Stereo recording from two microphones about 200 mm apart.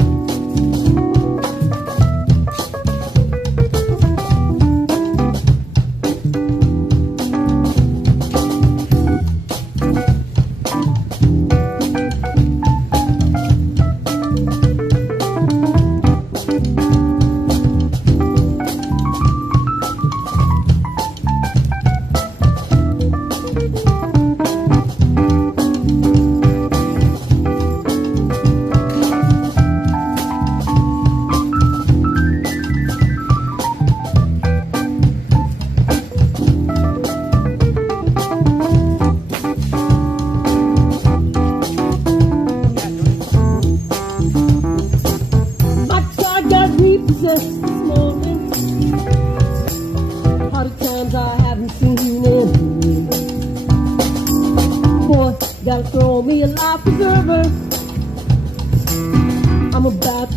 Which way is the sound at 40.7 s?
20° right (ahead or behind).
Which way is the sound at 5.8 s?
20° right (ahead or behind).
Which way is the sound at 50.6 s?
25° left (ahead or behind).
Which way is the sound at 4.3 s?
20° right (ahead or behind).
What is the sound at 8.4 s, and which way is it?
Music, 20° right (ahead or behind).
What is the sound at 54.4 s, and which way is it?
Music, 20° right (ahead or behind).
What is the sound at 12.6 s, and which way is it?
Music, 20° right (ahead or behind).